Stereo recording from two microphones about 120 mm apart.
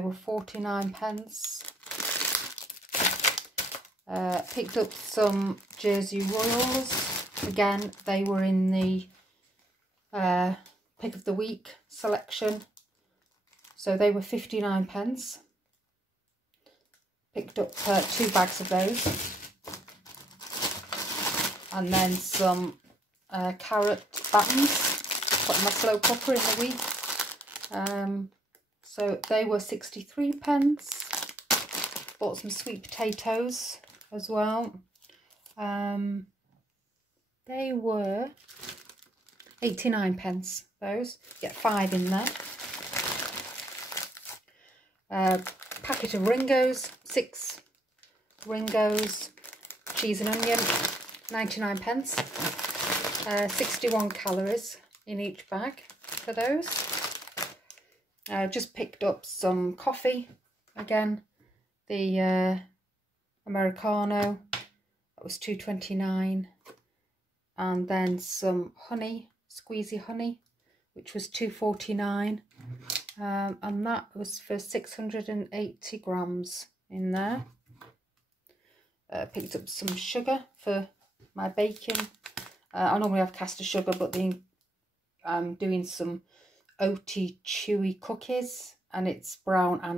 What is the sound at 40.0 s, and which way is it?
Speech, centre (ahead or behind).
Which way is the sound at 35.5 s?
5° right (ahead or behind).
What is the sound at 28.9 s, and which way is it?
Speech, centre (ahead or behind).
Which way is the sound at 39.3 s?
20° right (ahead or behind).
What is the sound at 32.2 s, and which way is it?
Speech, 10° left (ahead or behind).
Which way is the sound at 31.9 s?
20° left (ahead or behind).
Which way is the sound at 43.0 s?
25° left (ahead or behind).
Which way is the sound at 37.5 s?
15° right (ahead or behind).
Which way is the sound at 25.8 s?
Centre (ahead or behind).